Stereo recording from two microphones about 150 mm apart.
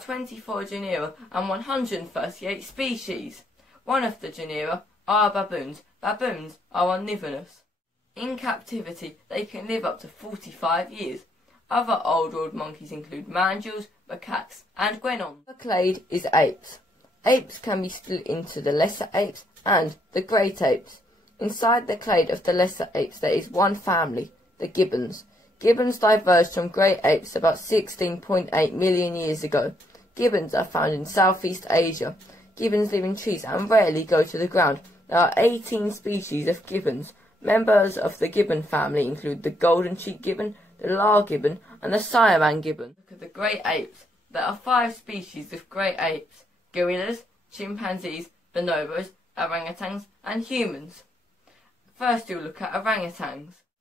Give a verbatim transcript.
twenty-four genera and one hundred thirty-eight species. One of the genera are baboons. Baboons are omnivorous. In captivity, they can live up to forty-five years. Other old world monkeys include mandrills, macaques and guenons. The clade is apes. Apes can be split into the lesser apes and the great apes. Inside the clade of the lesser apes there is one family, the gibbons. Gibbons diverged from great apes about sixteen point eight million years ago. Gibbons are found in Southeast Asia. Gibbons live in trees and rarely go to the ground. There are eighteen species of gibbons. Members of the gibbon family include the golden-cheeked gibbon, the lyre gibbon and the Siamang gibbon. Look at the great apes. There are five species of great apes: gorillas, chimpanzees, bonobos, orangutans and humans. First you'll look at orangutans.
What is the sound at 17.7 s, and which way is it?
Speech, 25° left (ahead or behind).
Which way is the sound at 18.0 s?
25° left (ahead or behind).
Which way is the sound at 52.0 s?
5° right (ahead or behind).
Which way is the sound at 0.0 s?
Centre (ahead or behind).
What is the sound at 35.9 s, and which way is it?
A woman's voice, 15° left (ahead or behind).